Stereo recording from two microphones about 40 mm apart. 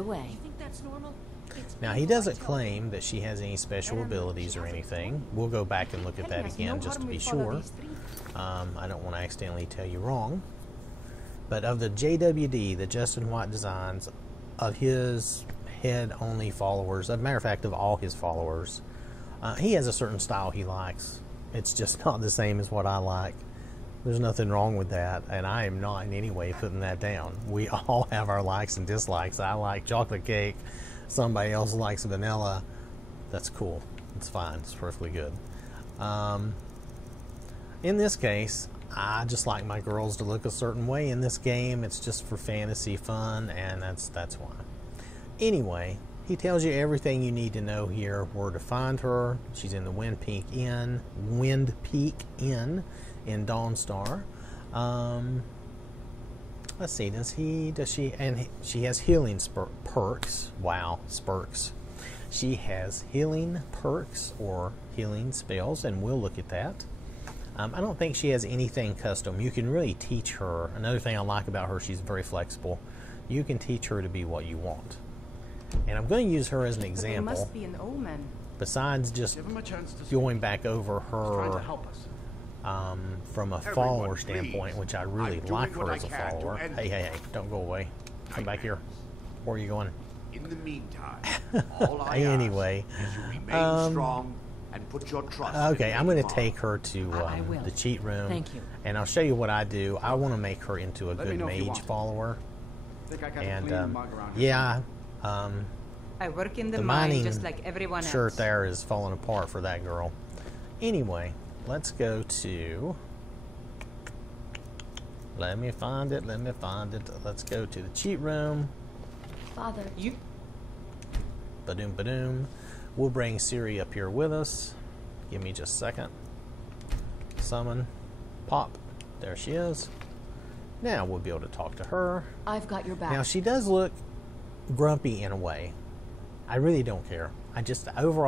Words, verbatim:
Way. You think that's normal? Now, he doesn't claim that she has any special abilities or anything. We'll go back and look at that again just to be sure. Um, I don't want to accidentally tell you wrong. But of the J W D, the Justin White Designs, of his head-only followers, as a matter of fact, of all his followers, uh, he has a certain style he likes. It's just not the same as what I like. There's nothing wrong with that, and I am not in any way putting that down. We all have our likes and dislikes. I like chocolate cake. Somebody else likes vanilla. That's cool. It's fine. It's perfectly good. Um, in this case, I just like my girls to look a certain way. In this game, it's just for fantasy fun, and that's that's why. Anyway, he tells you everything you need to know here. Where to find her. She's in the Wind Peak Inn. Wind Peak Inn. In Dawnstar. Um, let's see, does he, does she, and he, she has healing spur, perks. Wow, spurks. She has healing perks or healing spells, and we'll look at that. Um, I don't think she has anything custom. You can really teach her. Another thing I like about her, she's very flexible. You can teach her to be what you want. And I'm going to use her as an example. But must be an omen. Besides just going back over her Um, from a follower standpoint, which I really like her as a follower. Hey, hey, hey, don't go away. Come back here. Where are you going? In the meantime, all I anyway, ask is you remain um, strong and put your trust okay, I'm going to take her to um, the cheat room. Thank you. And I'll show you what I do. I want to make her into a Let good mage follower. Think I and um, yeah, um, I work in the, the mining just like everyone else. Shirt there is falling apart for that girl. Anyway. Let's go to, let me find it, let me find it. Let's go to the cheat room. Father, you. Ba-doom, ba-doom. We'll bring Ciri up here with us. Give me just a second. Summon. Pop. There she is. Now we'll be able to talk to her. I've got your back. Now she does look grumpy in a way. I really don't care. I just, overall,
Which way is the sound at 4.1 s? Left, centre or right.
Right.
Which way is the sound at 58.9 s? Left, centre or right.
Left.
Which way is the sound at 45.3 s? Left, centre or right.
Right.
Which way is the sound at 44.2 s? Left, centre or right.
Right.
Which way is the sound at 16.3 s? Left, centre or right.
Right.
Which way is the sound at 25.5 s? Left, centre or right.
Left.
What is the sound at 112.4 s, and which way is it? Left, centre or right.
Speech, right.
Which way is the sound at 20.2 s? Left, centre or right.
Right.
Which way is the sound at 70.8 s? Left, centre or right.
Left.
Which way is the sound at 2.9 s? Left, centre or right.
Right.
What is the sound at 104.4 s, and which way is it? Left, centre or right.
Speech, right.